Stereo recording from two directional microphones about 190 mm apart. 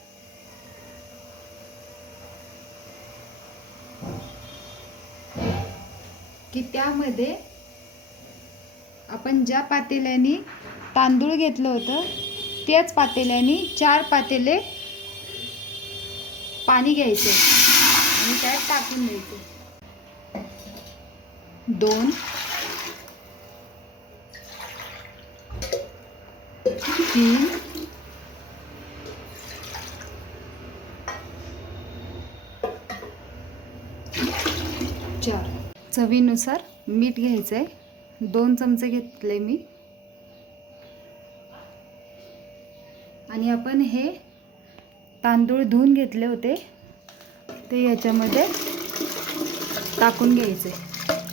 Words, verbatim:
की त्यामध्ये आपण ज्या पातेल्याने तांदूळ घेतलं होतं त्याच पातेल्याने चार पातेले पाणी घ्यायचं आणि त्यात टाकून द्यायचं. दोन, तीन, चार. चवीनुसार मीठ घ्यायचं आहे. दोन चमचे घेतले मी. आणि आपण हे तांदूळ धुवून घेतले होते ते याच्यामध्ये टाकून घ्यायचे.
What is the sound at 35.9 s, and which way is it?
Speech, 55° right (ahead or behind).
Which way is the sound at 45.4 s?
50° right (ahead or behind).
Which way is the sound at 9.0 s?
45° left (ahead or behind).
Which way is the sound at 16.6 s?
40° left (ahead or behind).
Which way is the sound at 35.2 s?
35° left (ahead or behind).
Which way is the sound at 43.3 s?
55° right (ahead or behind).